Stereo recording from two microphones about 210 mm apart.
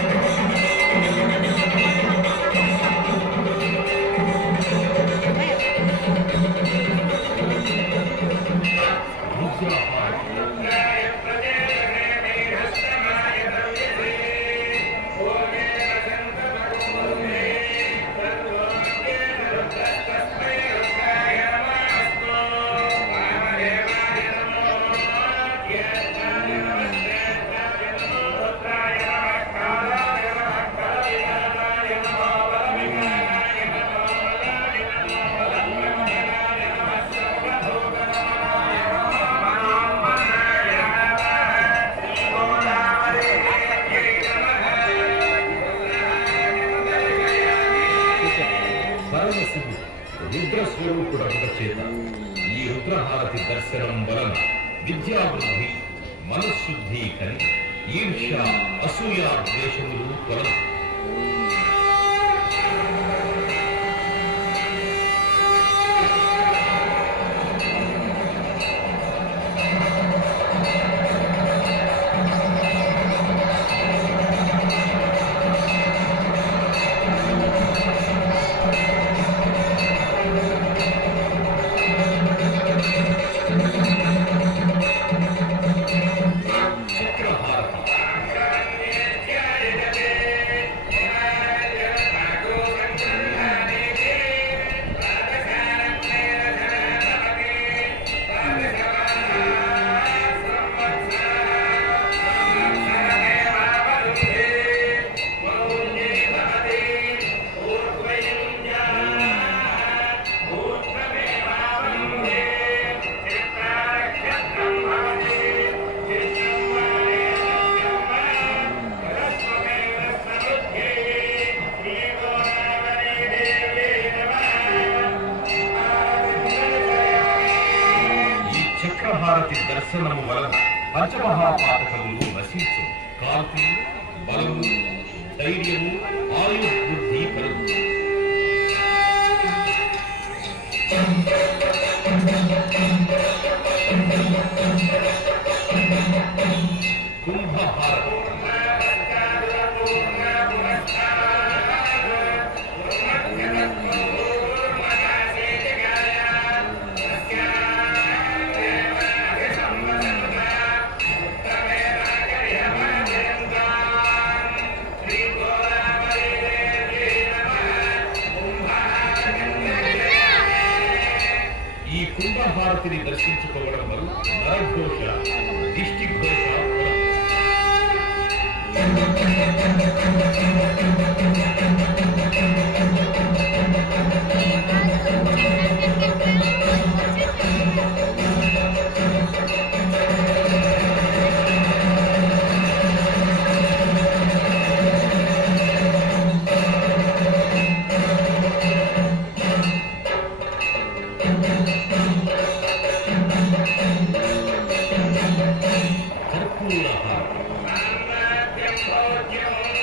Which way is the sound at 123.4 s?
40° right (ahead or behind).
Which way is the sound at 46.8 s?
55° left (ahead or behind).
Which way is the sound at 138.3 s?
45° left (ahead or behind).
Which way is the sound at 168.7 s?
45° left (ahead or behind).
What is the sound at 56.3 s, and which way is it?
Speech, 50° left (ahead or behind).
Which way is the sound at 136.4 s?
45° left (ahead or behind).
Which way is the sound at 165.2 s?
45° left (ahead or behind).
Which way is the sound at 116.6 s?
35° right (ahead or behind).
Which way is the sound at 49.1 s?
50° left (ahead or behind).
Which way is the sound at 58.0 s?
50° left (ahead or behind).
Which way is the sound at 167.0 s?
45° left (ahead or behind).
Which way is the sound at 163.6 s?
45° left (ahead or behind).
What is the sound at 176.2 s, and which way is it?
Music, 45° left (ahead or behind).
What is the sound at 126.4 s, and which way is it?
Train, 25° right (ahead or behind).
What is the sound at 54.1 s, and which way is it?
Speech, 50° left (ahead or behind).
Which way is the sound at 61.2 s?
50° left (ahead or behind).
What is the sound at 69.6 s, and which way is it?
Vehicle, 45° left (ahead or behind).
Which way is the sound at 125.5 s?
30° right (ahead or behind).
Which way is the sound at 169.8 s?
50° left (ahead or behind).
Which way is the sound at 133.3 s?
50° left (ahead or behind).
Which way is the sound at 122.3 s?
40° right (ahead or behind).